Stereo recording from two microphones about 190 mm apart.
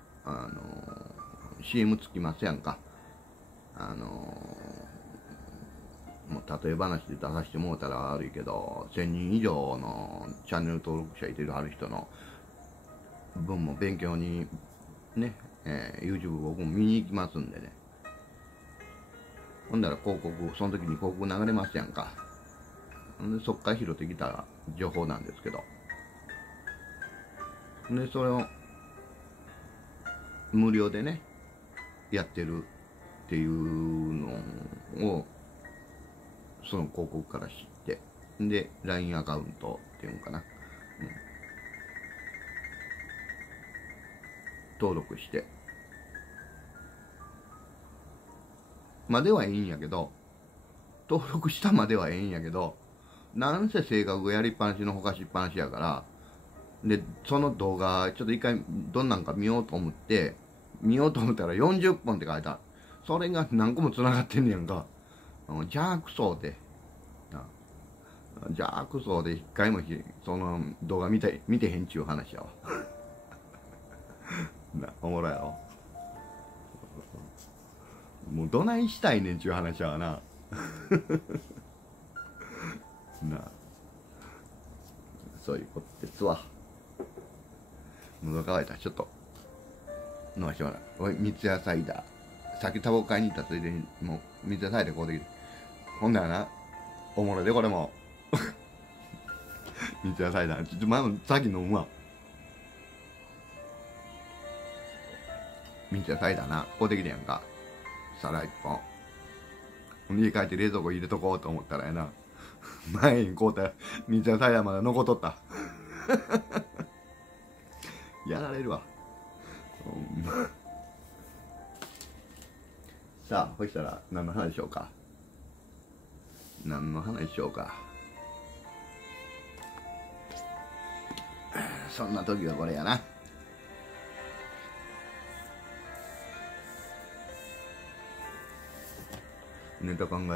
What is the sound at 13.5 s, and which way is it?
Speech, 5° left (ahead or behind).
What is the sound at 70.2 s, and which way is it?
Speech, 5° left (ahead or behind).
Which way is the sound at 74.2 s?
5° left (ahead or behind).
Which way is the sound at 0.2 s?
5° left (ahead or behind).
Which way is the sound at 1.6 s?
5° left (ahead or behind).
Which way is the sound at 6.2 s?
10° left (ahead or behind).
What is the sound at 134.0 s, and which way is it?
Music, 55° left (ahead or behind).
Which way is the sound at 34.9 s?
5° left (ahead or behind).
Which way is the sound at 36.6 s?
5° left (ahead or behind).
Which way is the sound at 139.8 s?
10° left (ahead or behind).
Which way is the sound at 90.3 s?
Centre (ahead or behind).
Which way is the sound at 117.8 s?
Centre (ahead or behind).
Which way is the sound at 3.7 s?
10° left (ahead or behind).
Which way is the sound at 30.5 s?
5° left (ahead or behind).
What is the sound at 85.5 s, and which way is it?
Speech, 10° left (ahead or behind).